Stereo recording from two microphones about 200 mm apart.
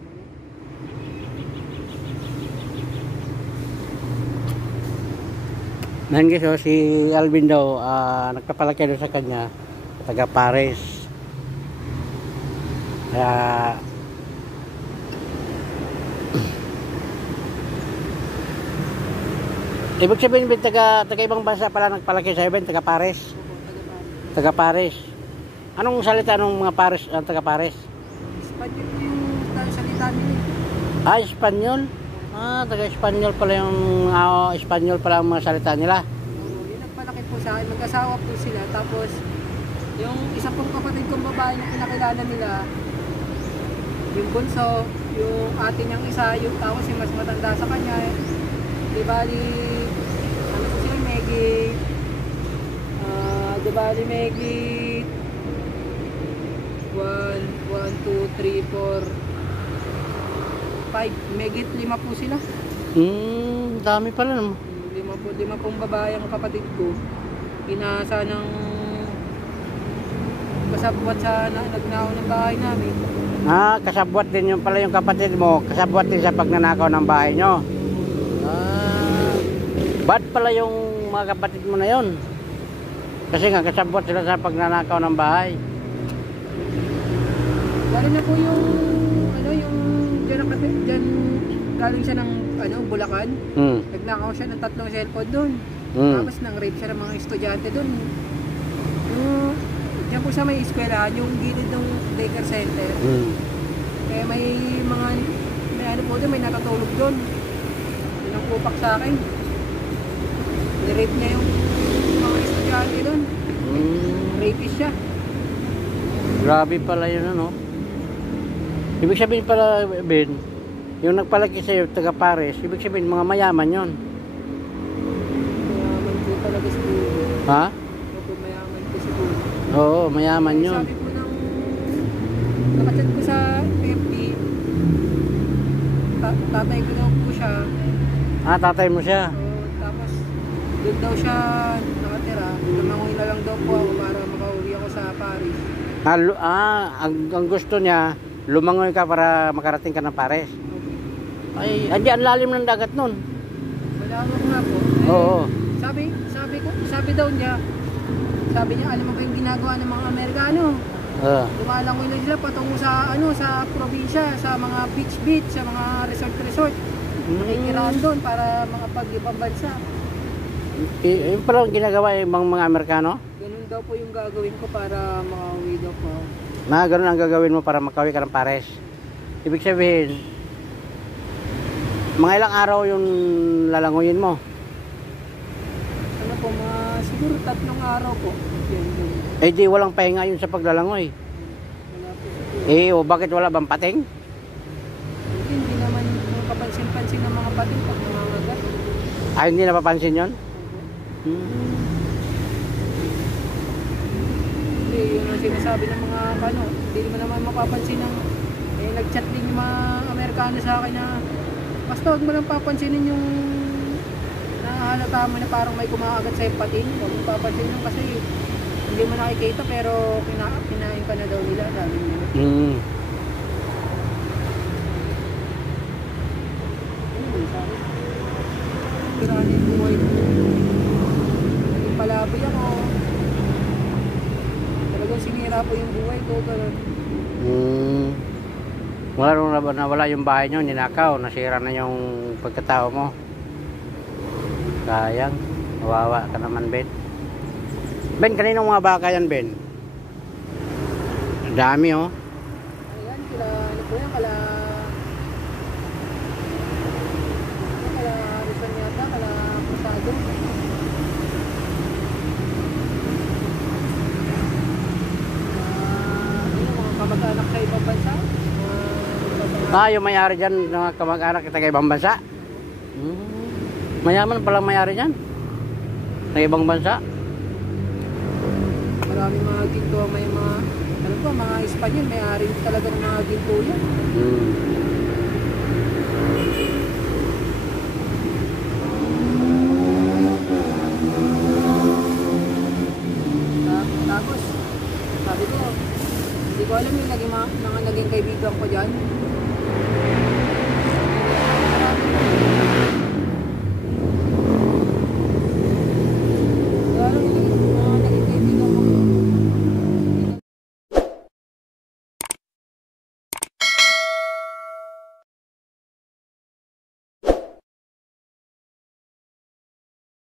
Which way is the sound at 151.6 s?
25° right (ahead or behind).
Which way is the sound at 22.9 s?
15° right (ahead or behind).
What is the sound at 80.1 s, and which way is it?
Speech, 20° right (ahead or behind).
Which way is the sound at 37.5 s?
15° right (ahead or behind).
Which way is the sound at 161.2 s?
15° right (ahead or behind).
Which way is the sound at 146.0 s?
20° right (ahead or behind).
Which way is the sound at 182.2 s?
20° right (ahead or behind).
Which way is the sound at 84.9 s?
5° left (ahead or behind).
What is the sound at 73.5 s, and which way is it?
Speech, 20° right (ahead or behind).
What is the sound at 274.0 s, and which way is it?
Speech, 20° right (ahead or behind).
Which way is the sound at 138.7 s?
20° right (ahead or behind).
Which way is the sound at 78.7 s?
20° right (ahead or behind).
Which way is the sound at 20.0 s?
25° right (ahead or behind).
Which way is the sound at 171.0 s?
20° right (ahead or behind).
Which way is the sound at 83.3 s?
25° right (ahead or behind).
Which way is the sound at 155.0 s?
10° right (ahead or behind).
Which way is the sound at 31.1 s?
20° right (ahead or behind).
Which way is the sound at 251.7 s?
Centre (ahead or behind).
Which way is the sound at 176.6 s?
20° right (ahead or behind).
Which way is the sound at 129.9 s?
25° right (ahead or behind).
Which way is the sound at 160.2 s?
10° right (ahead or behind).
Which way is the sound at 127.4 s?
20° right (ahead or behind).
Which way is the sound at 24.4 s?
25° right (ahead or behind).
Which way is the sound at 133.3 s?
10° right (ahead or behind).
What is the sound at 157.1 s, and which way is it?
Speech, 5° right (ahead or behind).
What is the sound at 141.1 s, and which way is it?
Speech, 10° right (ahead or behind).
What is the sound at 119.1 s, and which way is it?
Speech, 30° right (ahead or behind).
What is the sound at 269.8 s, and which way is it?
Speech, 5° right (ahead or behind).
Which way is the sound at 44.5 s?
15° right (ahead or behind).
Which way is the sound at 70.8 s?
10° right (ahead or behind).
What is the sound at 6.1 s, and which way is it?
Speech, 10° right (ahead or behind).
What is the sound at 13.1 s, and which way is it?
Speech, 10° right (ahead or behind).